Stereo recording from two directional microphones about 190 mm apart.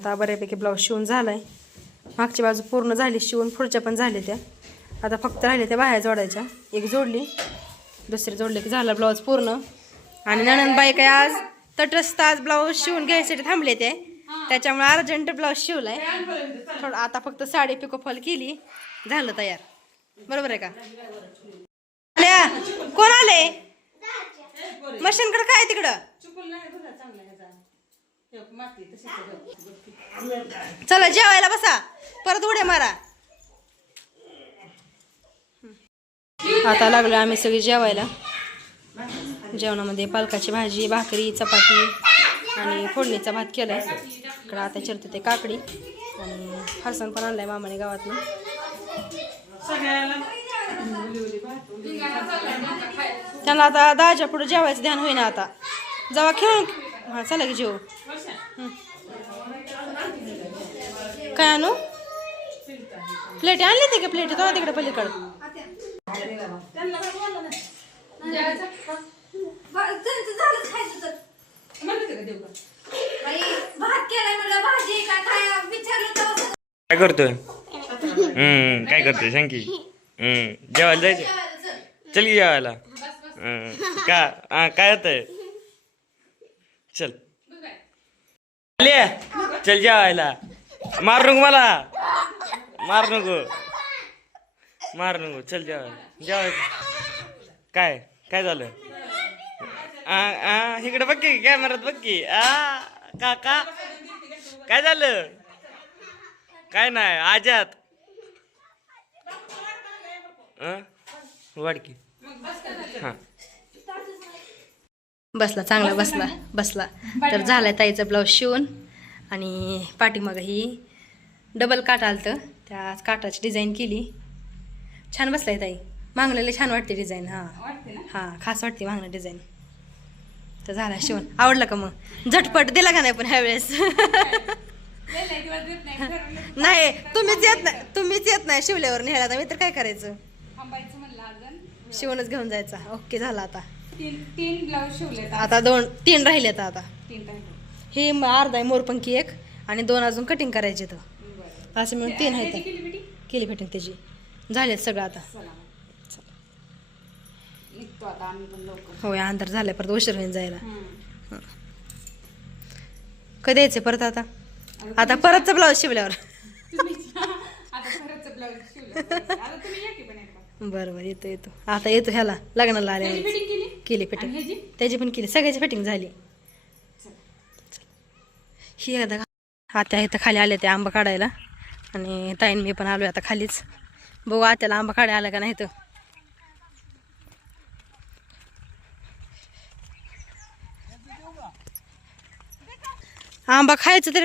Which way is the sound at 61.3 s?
5° right (ahead or behind).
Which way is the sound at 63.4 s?
5° right (ahead or behind).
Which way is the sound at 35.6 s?
5° left (ahead or behind).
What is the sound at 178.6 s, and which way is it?
A woman's voice, 10° right (ahead or behind).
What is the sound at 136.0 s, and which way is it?
A woman's voice, 10° right (ahead or behind).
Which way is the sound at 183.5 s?
10° right (ahead or behind).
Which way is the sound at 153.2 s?
35° right (ahead or behind).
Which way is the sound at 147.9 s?
30° right (ahead or behind).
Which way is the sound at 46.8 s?
5° left (ahead or behind).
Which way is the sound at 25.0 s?
10° right (ahead or behind).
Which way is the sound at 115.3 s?
Centre (ahead or behind).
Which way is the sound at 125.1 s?
5° right (ahead or behind).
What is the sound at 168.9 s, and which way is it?
A woman's voice, 15° right (ahead or behind).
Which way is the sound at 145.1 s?
20° right (ahead or behind).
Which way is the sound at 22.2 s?
5° right (ahead or behind).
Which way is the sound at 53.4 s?
5° right (ahead or behind).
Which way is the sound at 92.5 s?
10° right (ahead or behind).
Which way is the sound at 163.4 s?
15° right (ahead or behind).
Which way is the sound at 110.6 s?
Centre (ahead or behind).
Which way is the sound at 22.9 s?
5° right (ahead or behind).